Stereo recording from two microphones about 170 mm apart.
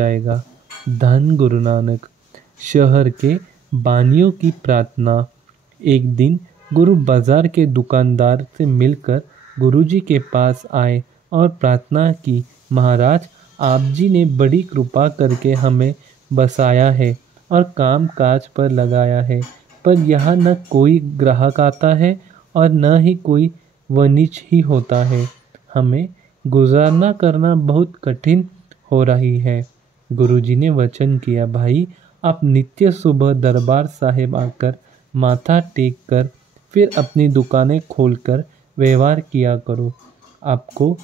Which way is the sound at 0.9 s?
45° right (ahead or behind).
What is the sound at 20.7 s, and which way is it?
Speech, 45° right (ahead or behind).